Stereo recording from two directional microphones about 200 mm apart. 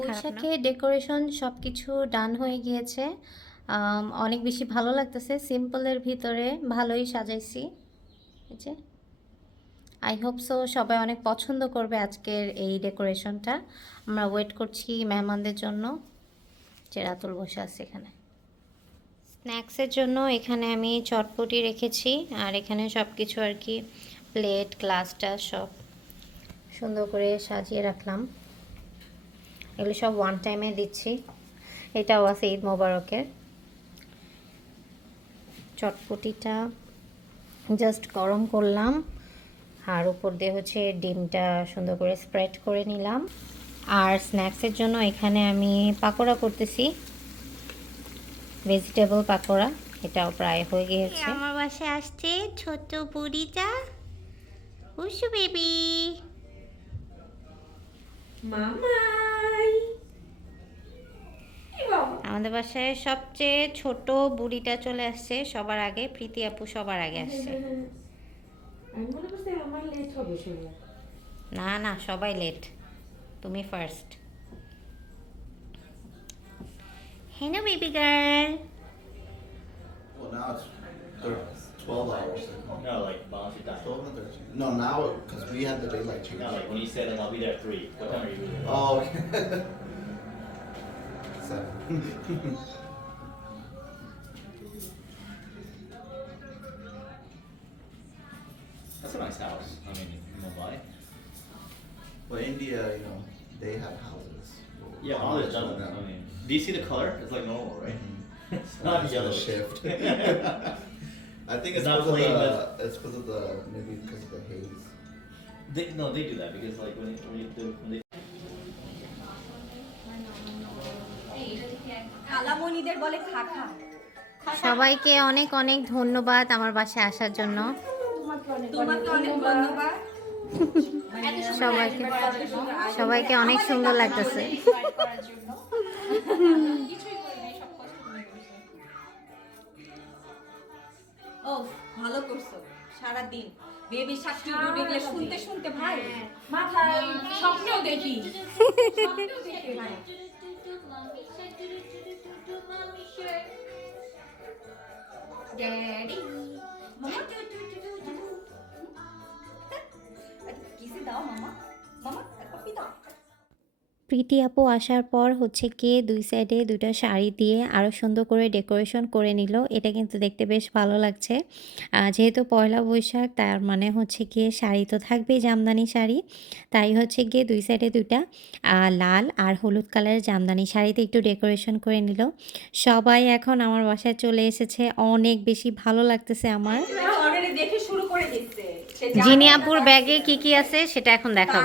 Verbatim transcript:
পোশাকে ডেকোরেশন সব কিছু ডান হয়ে গিয়েছে, অনেক বেশি ভালো লাগতেছে। সিম্পলের ভিতরে ভালোই সাজাইছি। এই যে আই হোপ সো সবাই অনেক পছন্দ করবে আজকের এই ডেকোরেশনটা। আমরা ওয়েট করছি মেহমানদের জন্য। যে রাতুল বসে আছে এখানে। স্ন্যাক্সের জন্য এখানে আমি চটপটি রেখেছি, আর এখানে সব কিছু আর কি প্লেট গ্লাসটা সব সুন্দর করে সাজিয়ে রাখলাম। এগুলো সব ওয়ান টাইমে দিচ্ছি। এটাও আছে ঈদ মোবারকের। চটপটিটা জাস্ট গরম করলাম, আর উপর দিয়ে হচ্ছে ডিমটা সুন্দর করে স্প্রেড করে নিলাম। আর স্ন্যাক্সের জন্য এখানে আমি পাকোড়া করতেছি, ভেজিটেবল পাকোড়া। এটাও প্রায় হয়ে গিয়েছে। আমার বাসায় আসছে ছোট বুড়িটা, উশু বেবি মামাই। আমাদের বাসায় সবচেয়ে ছোট বুড়িটা চলে আসছে সবার আগে। প্রীতি আপু সবার আগে আসছে। না না, সবাই লেট, তুমি first. Hello baby girl. Well, now it's twelve hours. No, like balance it down. twelve and thirteen. No, now because we had the daylight change. No, like when you said um, I'll be there at three. What time are you leaving? Oh, okay. Seven. That's a nice house. I mean, in Mumbai. Well, India, you know, they have houses. Yeah, Bangladesh doesn't. I mean, do you see the color? It's like normal, right? Mm-hmm. It's not yellow. Shift. I think it's, it's because of the. With... It's because of the maybe because of the haze. They, no, they do that because like when, it, when you do when they. সবাইকে অনেক অনেক ধন্যবাদ আমার বাসায় আসার জন্য। তোমাকে অনেক ধন্যবাদ। সবাইকে সবাইকে অনেক সুন্দর লাগতেছে। ও ভালো করছো সারা দিন বেবি শাস্তি ভিডিওগুলো শুনতে শুনতে ভাই মাথায় স্বপ্নও দেখি স্বপ্নও দেখি ভাই। ড্যাডি মামা কিসে দাও মামা মামা কপি দাও। প্রীতি আপু আসার পর হচ্ছে কে দুই সাইডে দুইটা শাড়ি দিয়ে আরও সুন্দর করে ডেকোরেশন করে নিল। এটা কিন্তু দেখতে বেশ ভালো লাগছে। যেহেতু পয়লা বৈশাখ, তার মানে হচ্ছে গিয়ে শাড়ি তো থাকবেই, জামদানি শাড়ি। তাই হচ্ছে গিয়ে দুই সাইডে দুইটা লাল আর হলুদ কালারের জামদানি শাড়িতে একটু ডেকোরেশন করে নিল। সবাই এখন আমার বাসায় চলে এসেছে, অনেক বেশি ভালো লাগতেছে আমার। জিনি আপুর ব্যাগে কি কি আছে সেটা এখন দেখাবো।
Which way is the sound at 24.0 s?
Centre (ahead or behind).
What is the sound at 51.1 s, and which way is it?
A woman's voice, 5° left (ahead or behind).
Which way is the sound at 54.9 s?
5° left (ahead or behind).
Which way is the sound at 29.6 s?
10° right (ahead or behind).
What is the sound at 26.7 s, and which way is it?
A woman's voice, 15° right (ahead or behind).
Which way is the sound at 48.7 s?
5° right (ahead or behind).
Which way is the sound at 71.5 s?
5° left (ahead or behind).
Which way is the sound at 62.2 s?
5° left (ahead or behind).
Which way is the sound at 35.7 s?
15° right (ahead or behind).